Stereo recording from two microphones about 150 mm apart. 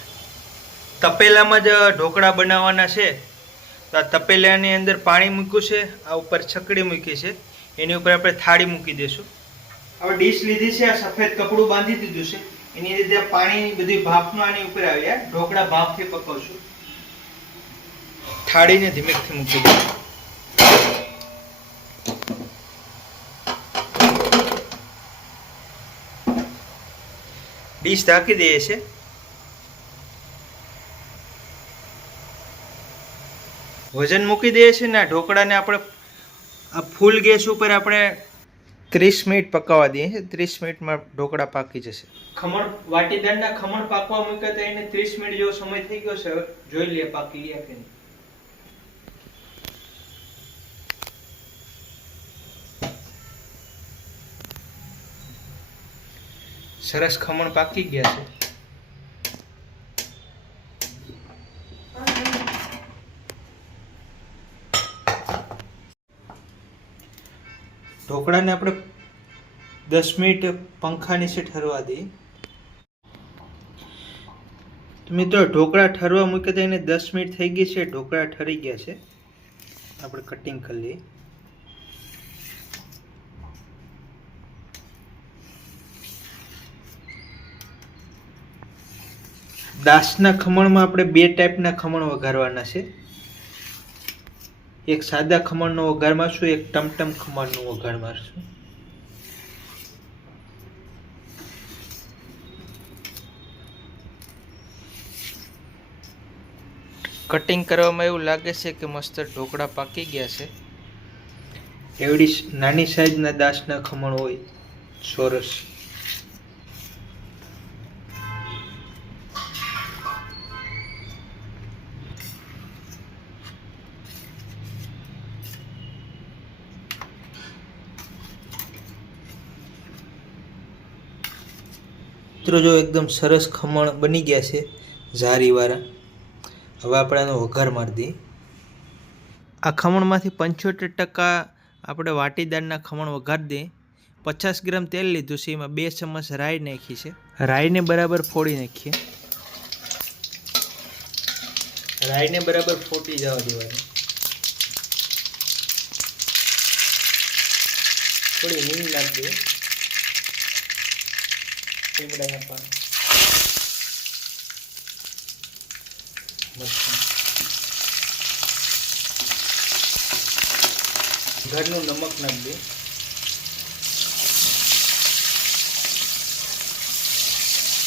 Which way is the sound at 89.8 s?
Centre (ahead or behind).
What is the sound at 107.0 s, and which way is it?
Speech, centre (ahead or behind).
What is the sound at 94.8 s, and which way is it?
Speech, centre (ahead or behind).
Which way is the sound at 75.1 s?
5° right (ahead or behind).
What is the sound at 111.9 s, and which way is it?
Speech, 10° right (ahead or behind).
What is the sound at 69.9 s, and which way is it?
Speech, 15° right (ahead or behind).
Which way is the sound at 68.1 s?
15° right (ahead or behind).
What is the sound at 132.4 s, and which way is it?
A man's voice, 30° right (ahead or behind).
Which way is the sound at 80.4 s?
10° right (ahead or behind).